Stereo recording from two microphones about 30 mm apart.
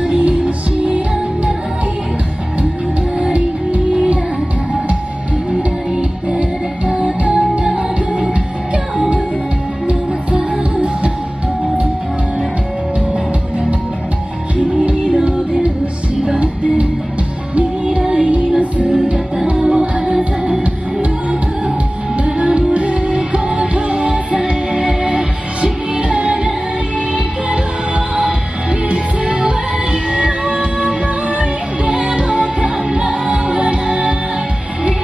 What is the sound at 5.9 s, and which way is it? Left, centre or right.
Music, right.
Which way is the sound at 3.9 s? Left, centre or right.
Right.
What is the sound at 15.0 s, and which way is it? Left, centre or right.
Music, right.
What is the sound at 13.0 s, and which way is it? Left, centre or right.
Music, right.